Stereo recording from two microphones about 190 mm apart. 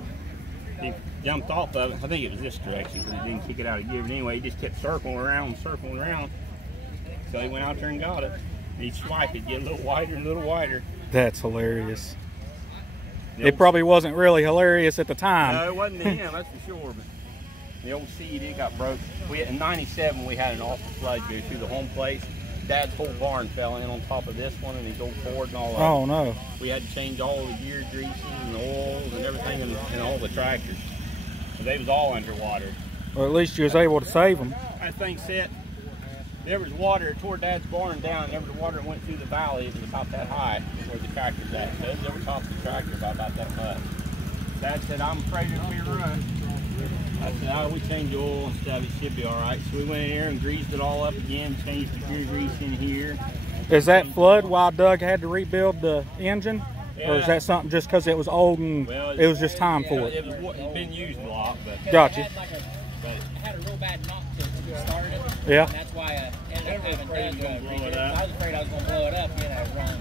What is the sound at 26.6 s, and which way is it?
Speech, 25° right (ahead or behind).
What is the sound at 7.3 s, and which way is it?
Speech, 40° right (ahead or behind).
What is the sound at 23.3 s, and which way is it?
Speech, 20° right (ahead or behind).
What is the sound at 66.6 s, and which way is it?
Speech, 40° right (ahead or behind).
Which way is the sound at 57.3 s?
10° right (ahead or behind).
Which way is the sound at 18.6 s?
10° right (ahead or behind).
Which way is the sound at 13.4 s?
Centre (ahead or behind).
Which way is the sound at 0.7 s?
35° right (ahead or behind).